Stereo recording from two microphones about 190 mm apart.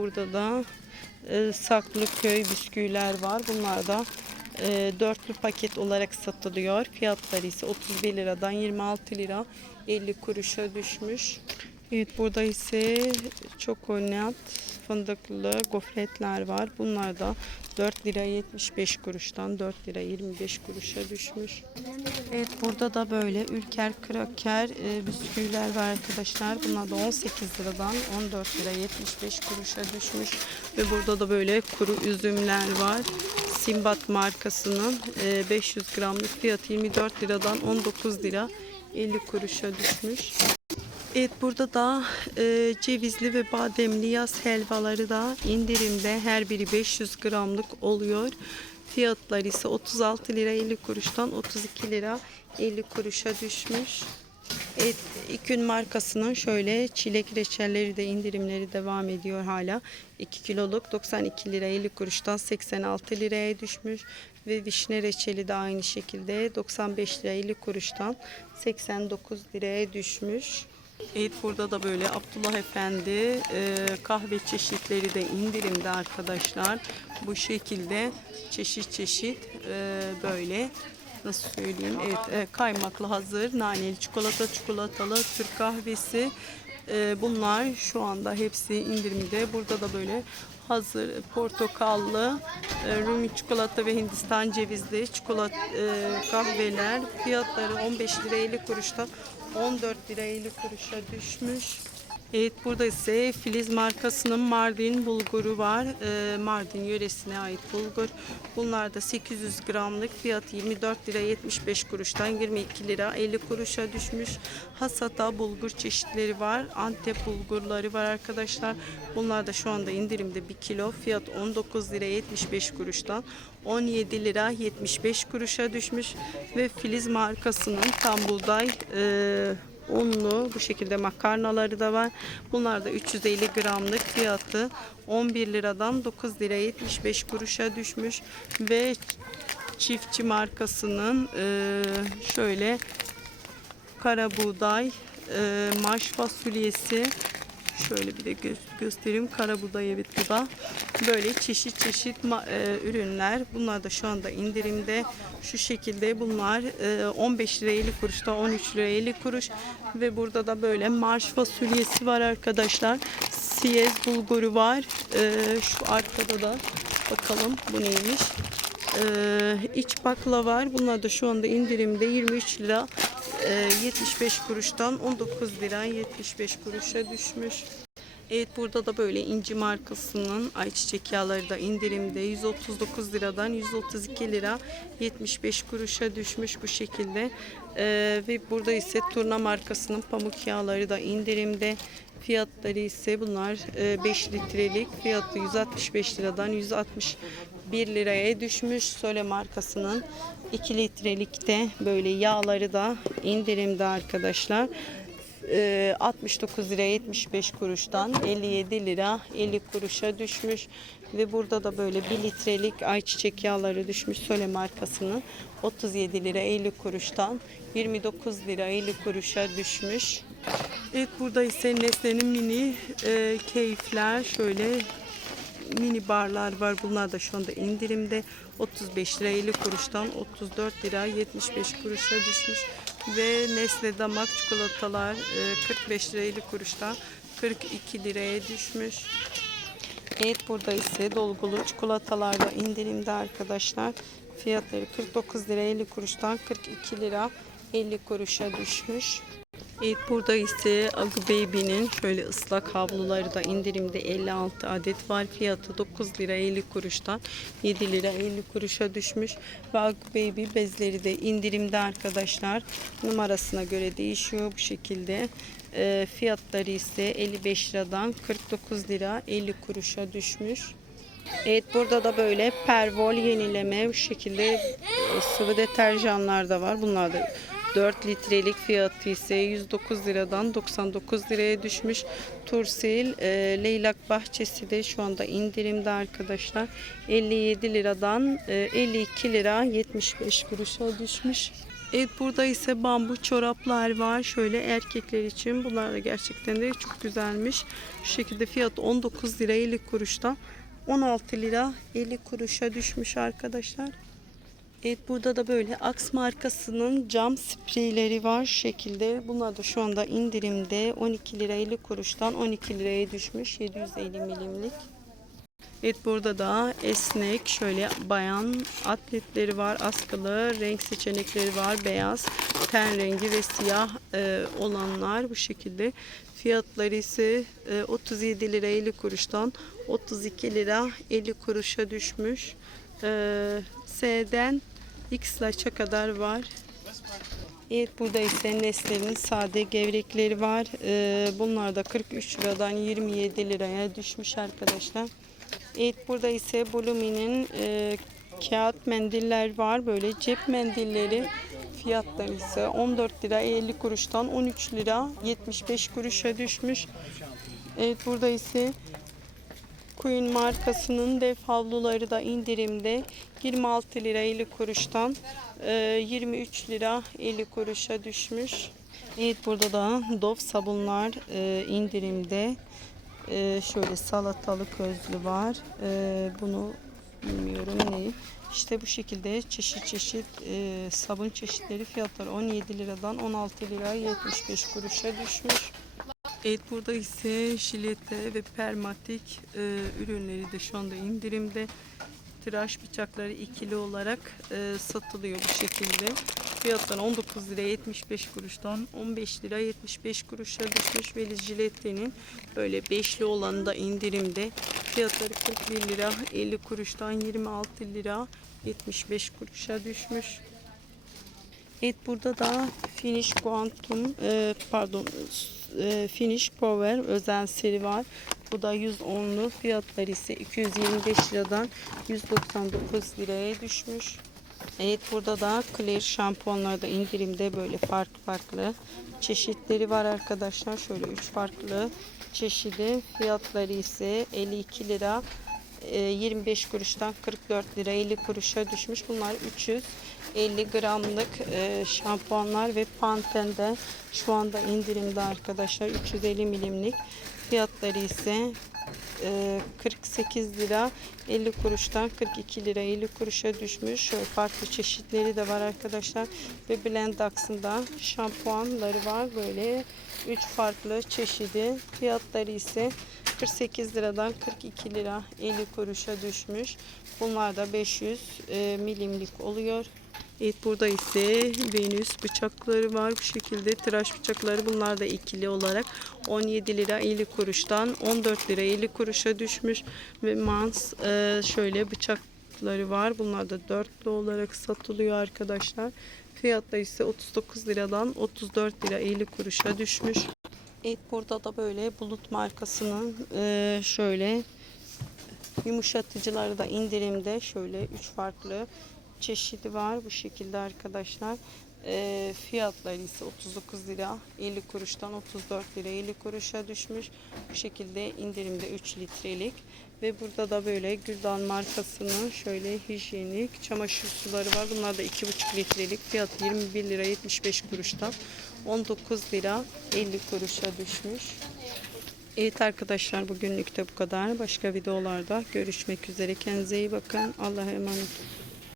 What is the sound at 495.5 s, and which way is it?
Speech, 20° left (ahead or behind).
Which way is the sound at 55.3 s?
Centre (ahead or behind).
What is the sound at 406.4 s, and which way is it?
Speech, 5° left (ahead or behind).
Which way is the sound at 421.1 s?
15° left (ahead or behind).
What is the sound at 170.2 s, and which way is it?
Speech, 30° left (ahead or behind).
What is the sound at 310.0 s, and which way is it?
Speech, 5° left (ahead or behind).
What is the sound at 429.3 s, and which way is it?
Speech, 10° left (ahead or behind).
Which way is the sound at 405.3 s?
40° left (ahead or behind).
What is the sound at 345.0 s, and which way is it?
Speech, 15° left (ahead or behind).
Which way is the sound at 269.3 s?
10° right (ahead or behind).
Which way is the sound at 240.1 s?
60° left (ahead or behind).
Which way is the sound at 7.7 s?
30° left (ahead or behind).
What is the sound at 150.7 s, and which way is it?
Speech, 55° left (ahead or behind).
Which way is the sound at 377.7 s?
5° left (ahead or behind).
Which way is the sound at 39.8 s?
65° left (ahead or behind).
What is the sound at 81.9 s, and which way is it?
Speech, 5° left (ahead or behind).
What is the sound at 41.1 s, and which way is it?
Speech, centre (ahead or behind).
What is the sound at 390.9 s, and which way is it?
Speech, 5° left (ahead or behind).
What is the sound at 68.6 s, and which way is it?
Speech, 20° left (ahead or behind).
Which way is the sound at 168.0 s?
35° left (ahead or behind).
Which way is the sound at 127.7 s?
50° left (ahead or behind).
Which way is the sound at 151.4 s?
10° left (ahead or behind).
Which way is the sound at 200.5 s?
10° left (ahead or behind).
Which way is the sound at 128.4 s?
Centre (ahead or behind).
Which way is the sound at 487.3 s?
5° left (ahead or behind).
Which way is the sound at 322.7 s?
Centre (ahead or behind).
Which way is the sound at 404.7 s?
45° left (ahead or behind).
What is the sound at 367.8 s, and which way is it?
Speech, 10° left (ahead or behind).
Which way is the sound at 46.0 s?
5° right (ahead or behind).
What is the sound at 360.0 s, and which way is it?
Speech, 10° left (ahead or behind).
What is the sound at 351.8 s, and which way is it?
Speech, 10° left (ahead or behind).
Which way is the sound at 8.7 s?
5° right (ahead or behind).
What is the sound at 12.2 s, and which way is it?
Speech, centre (ahead or behind).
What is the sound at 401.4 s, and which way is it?
Speech, centre (ahead or behind).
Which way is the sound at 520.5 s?
15° left (ahead or behind).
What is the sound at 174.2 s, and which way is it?
Speech, centre (ahead or behind).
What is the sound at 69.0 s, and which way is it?
Speech, 20° left (ahead or behind).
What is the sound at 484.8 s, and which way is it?
Speech, 30° left (ahead or behind).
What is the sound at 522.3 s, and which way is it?
Speech, 5° right (ahead or behind).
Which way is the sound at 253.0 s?
Centre (ahead or behind).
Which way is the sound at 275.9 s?
10° right (ahead or behind).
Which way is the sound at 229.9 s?
Centre (ahead or behind).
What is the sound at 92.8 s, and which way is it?
Speech, 5° left (ahead or behind).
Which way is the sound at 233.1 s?
Centre (ahead or behind).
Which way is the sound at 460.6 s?
5° right (ahead or behind).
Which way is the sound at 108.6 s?
Centre (ahead or behind).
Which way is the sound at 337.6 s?
Centre (ahead or behind).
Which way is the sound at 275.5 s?
10° right (ahead or behind).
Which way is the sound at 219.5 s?
5° right (ahead or behind).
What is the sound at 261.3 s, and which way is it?
Speech, centre (ahead or behind).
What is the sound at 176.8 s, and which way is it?
Speech, 20° right (ahead or behind).